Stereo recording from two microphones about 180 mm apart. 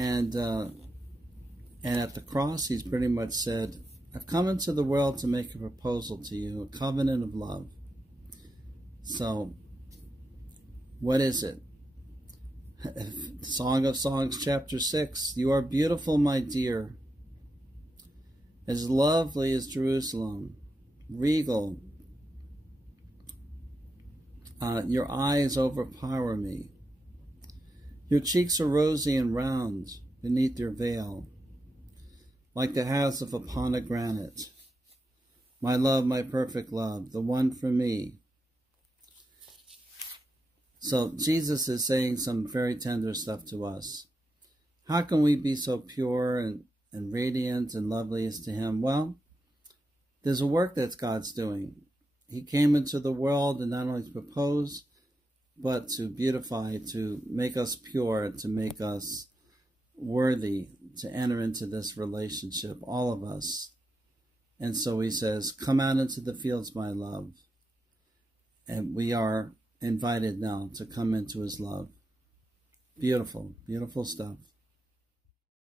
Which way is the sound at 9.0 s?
25° right (ahead or behind).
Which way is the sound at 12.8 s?
25° right (ahead or behind).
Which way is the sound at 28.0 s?
20° right (ahead or behind).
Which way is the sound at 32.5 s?
20° right (ahead or behind).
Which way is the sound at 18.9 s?
20° right (ahead or behind).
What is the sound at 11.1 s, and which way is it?
Speech, 20° right (ahead or behind).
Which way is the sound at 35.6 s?
20° right (ahead or behind).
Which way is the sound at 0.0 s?
20° right (ahead or behind).